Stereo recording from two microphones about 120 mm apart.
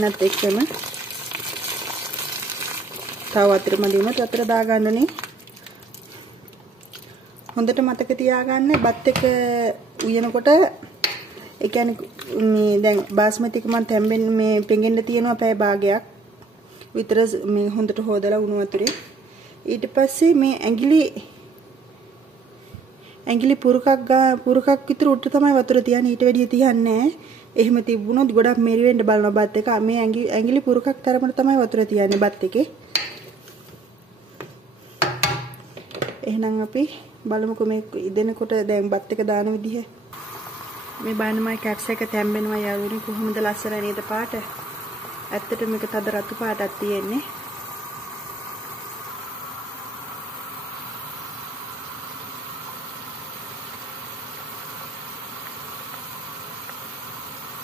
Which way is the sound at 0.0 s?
35° right (ahead or behind).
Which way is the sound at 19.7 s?
80° right.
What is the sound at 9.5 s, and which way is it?
Speech, 50° right (ahead or behind).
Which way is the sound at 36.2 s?
45° right (ahead or behind).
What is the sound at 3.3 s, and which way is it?
Speech, 25° right (ahead or behind).